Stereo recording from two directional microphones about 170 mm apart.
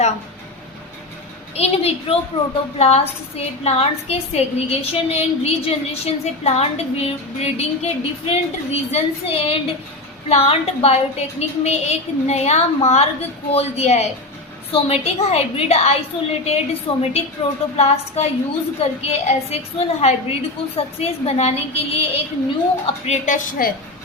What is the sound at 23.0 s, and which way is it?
A woman's voice, 45° left (ahead or behind).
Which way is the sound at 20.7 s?
35° left (ahead or behind).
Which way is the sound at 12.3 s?
40° left (ahead or behind).